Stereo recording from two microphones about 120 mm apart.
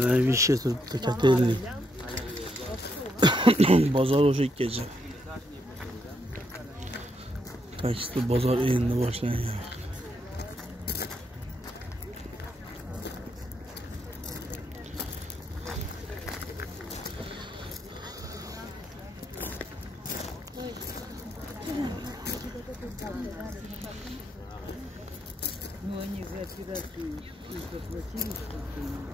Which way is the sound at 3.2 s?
40° right (ahead or behind).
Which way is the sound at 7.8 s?
50° right (ahead or behind).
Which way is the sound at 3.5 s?
55° right (ahead or behind).